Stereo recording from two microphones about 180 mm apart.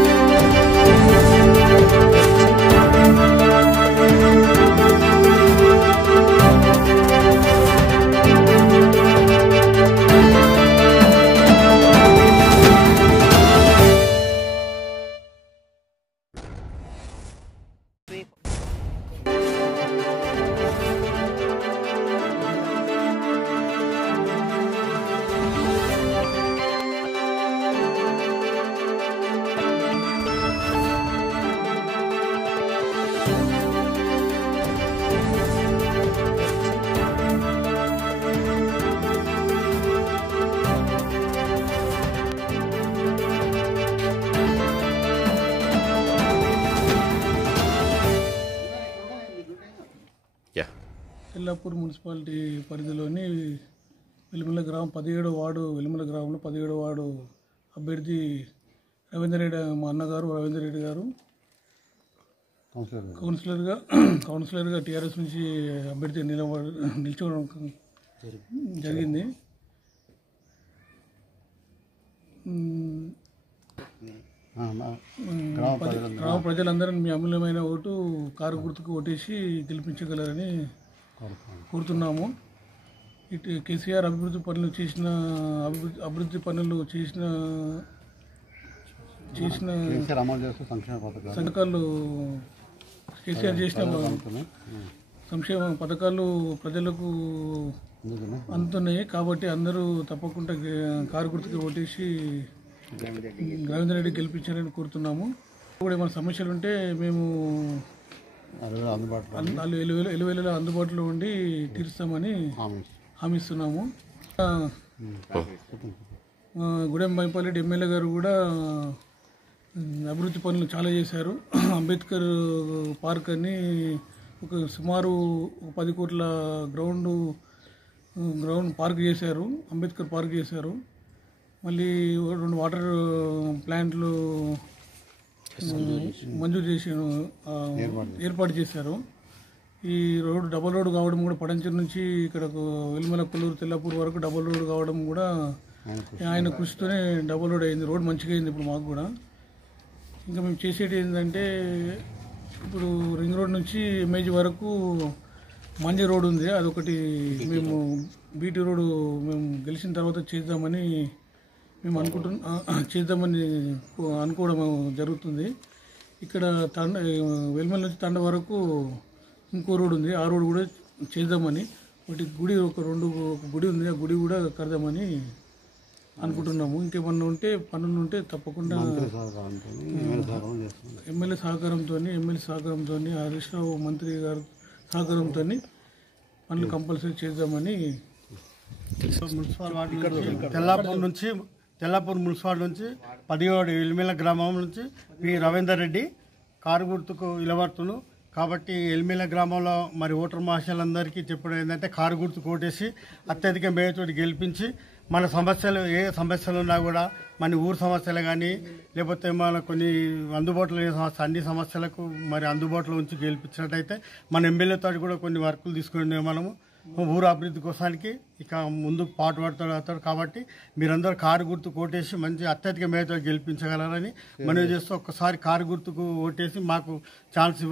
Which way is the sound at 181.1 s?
10° left (ahead or behind).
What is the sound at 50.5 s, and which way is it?
Speech, centre (ahead or behind).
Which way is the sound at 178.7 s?
40° left (ahead or behind).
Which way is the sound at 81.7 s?
10° left (ahead or behind).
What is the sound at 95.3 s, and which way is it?
Speech, 10° left (ahead or behind).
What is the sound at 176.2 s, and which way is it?
A man's voice, 10° left (ahead or behind).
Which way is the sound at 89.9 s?
40° left (ahead or behind).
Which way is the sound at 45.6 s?
Centre (ahead or behind).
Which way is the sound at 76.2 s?
10° left (ahead or behind).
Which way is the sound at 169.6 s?
10° left (ahead or behind).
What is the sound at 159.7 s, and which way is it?
A man's voice, 5° left (ahead or behind).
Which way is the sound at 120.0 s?
5° left (ahead or behind).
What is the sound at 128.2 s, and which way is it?
Speech, 5° left (ahead or behind).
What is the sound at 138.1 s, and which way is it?
Speech, 10° left (ahead or behind).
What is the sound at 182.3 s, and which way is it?
Speech, 10° left (ahead or behind).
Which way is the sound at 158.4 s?
10° left (ahead or behind).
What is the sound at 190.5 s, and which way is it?
Speech, centre (ahead or behind).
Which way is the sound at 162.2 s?
10° left (ahead or behind).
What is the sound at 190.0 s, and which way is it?
Speech, 60° left (ahead or behind).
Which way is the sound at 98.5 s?
5° left (ahead or behind).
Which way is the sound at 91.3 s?
10° left (ahead or behind).